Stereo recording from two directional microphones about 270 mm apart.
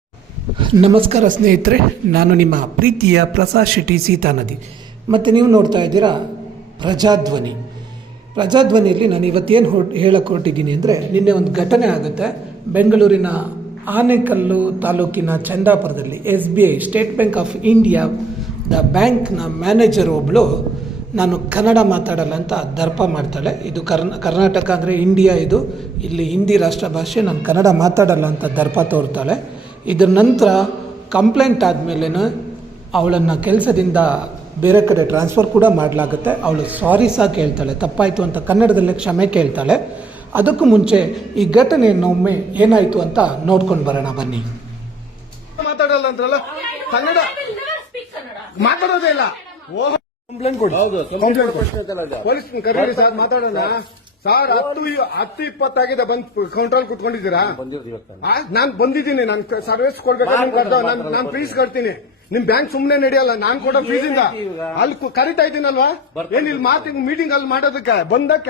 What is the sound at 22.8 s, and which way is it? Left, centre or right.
A man's voice, centre.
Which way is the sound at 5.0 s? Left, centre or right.
Centre.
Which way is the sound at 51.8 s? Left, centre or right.
Centre.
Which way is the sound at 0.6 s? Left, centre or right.
Right.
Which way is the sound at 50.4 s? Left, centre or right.
Left.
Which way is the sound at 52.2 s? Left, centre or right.
Left.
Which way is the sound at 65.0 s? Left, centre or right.
Left.